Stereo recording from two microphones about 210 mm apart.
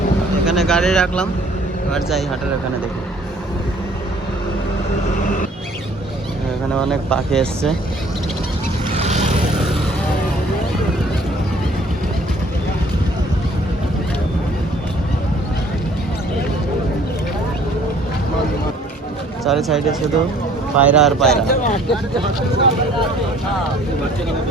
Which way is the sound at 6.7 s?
5° left (ahead or behind).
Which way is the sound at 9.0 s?
30° right (ahead or behind).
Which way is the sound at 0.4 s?
Centre (ahead or behind).